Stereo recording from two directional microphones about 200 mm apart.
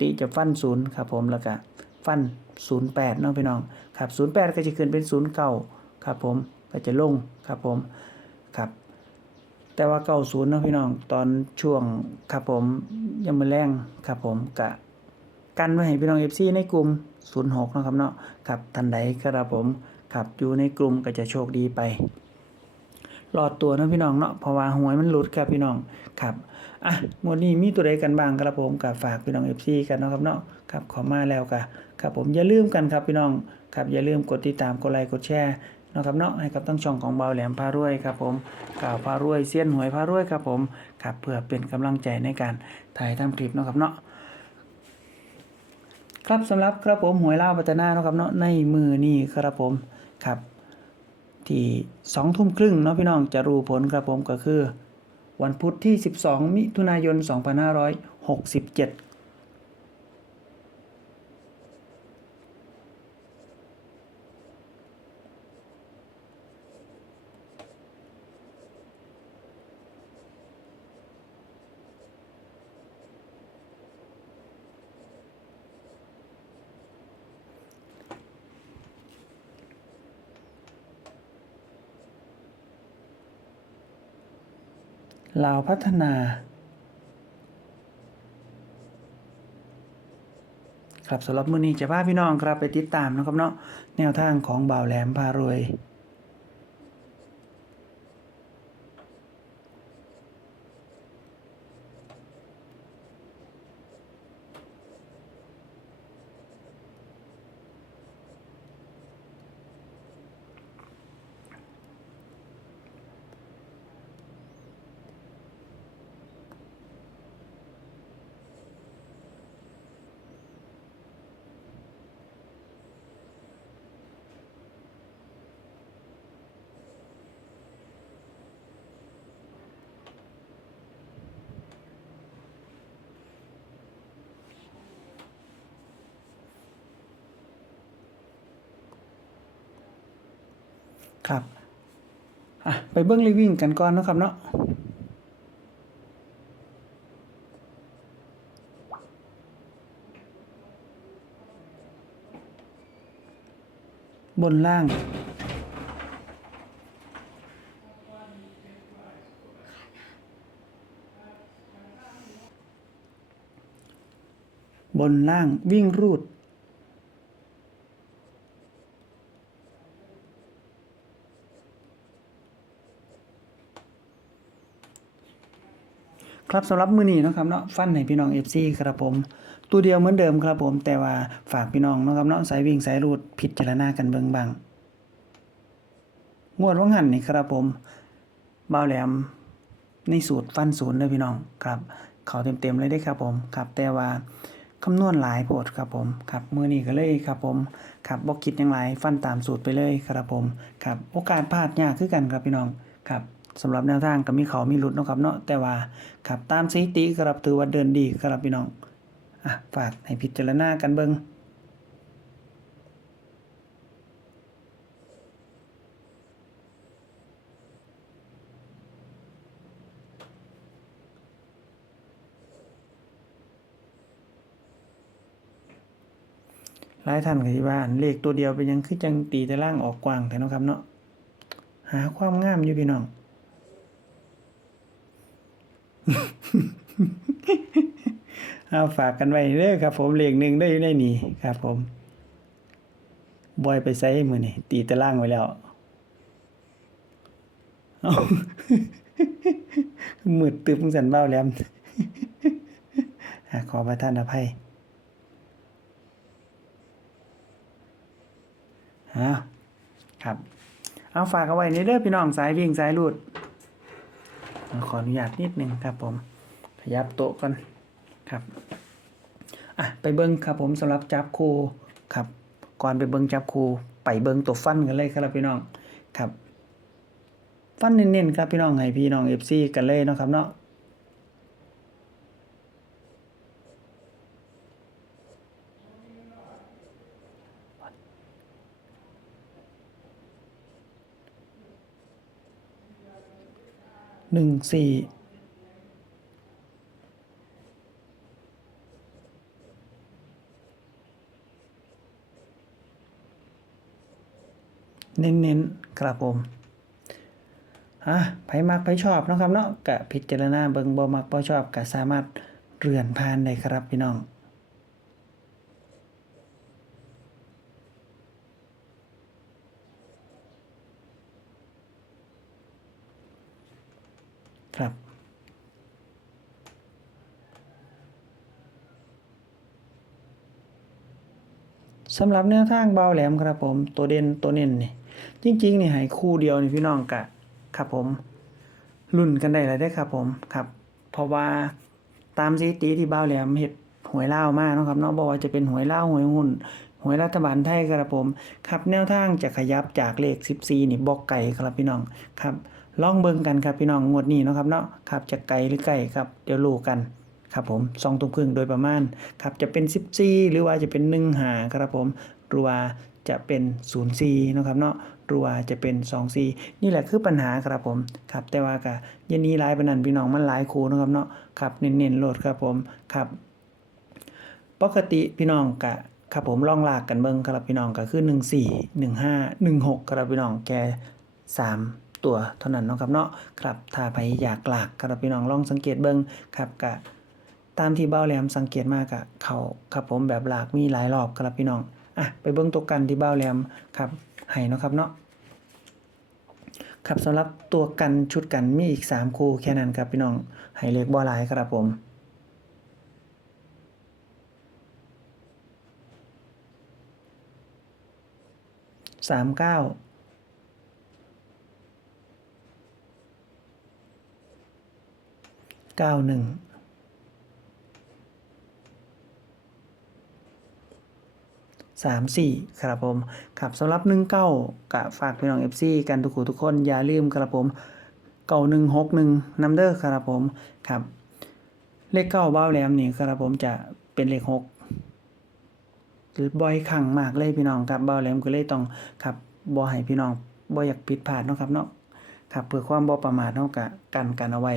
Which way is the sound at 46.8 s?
40° right (ahead or behind).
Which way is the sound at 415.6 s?
40° right (ahead or behind).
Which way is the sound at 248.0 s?
35° right (ahead or behind).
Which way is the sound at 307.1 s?
40° right (ahead or behind).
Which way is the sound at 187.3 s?
40° right (ahead or behind).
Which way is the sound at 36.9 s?
15° right (ahead or behind).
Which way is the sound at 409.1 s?
40° right (ahead or behind).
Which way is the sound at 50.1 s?
30° right (ahead or behind).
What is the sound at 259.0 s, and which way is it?
Speech, 30° right (ahead or behind).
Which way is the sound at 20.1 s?
15° right (ahead or behind).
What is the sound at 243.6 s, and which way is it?
Speech, 40° right (ahead or behind).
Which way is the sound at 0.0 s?
20° right (ahead or behind).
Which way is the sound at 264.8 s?
15° right (ahead or behind).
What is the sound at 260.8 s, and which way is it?
Speech, 15° right (ahead or behind).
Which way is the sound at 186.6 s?
40° right (ahead or behind).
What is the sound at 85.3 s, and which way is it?
Speech, 40° right (ahead or behind).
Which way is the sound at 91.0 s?
35° right (ahead or behind).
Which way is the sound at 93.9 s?
35° right (ahead or behind).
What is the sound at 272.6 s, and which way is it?
Speech, 15° right (ahead or behind).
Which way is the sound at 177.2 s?
25° right (ahead or behind).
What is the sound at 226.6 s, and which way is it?
Speech, 25° right (ahead or behind).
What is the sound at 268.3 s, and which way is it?
Speech, 10° right (ahead or behind).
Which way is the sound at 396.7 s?
40° right (ahead or behind).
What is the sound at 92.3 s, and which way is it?
Speech, 15° right (ahead or behind).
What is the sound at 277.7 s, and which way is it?
Speech, 40° right (ahead or behind).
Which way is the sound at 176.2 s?
20° right (ahead or behind).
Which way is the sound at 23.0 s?
30° right (ahead or behind).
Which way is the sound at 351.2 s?
20° right (ahead or behind).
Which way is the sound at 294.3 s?
40° right (ahead or behind).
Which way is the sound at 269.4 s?
20° right (ahead or behind).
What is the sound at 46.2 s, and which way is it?
Speech, 30° right (ahead or behind).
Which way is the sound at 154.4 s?
45° right (ahead or behind).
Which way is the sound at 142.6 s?
30° right (ahead or behind).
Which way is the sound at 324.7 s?
30° right (ahead or behind).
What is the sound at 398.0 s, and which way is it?
Speech, 40° right (ahead or behind).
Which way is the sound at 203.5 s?
20° right (ahead or behind).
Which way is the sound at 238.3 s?
35° right (ahead or behind).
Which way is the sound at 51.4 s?
30° right (ahead or behind).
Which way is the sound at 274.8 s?
35° right (ahead or behind).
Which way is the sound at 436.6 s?
35° right (ahead or behind).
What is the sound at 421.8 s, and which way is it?
Speech, 40° right (ahead or behind).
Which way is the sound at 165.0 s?
40° right (ahead or behind).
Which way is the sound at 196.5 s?
35° right (ahead or behind).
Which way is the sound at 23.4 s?
30° right (ahead or behind).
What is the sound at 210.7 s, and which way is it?
Speech, 40° right (ahead or behind).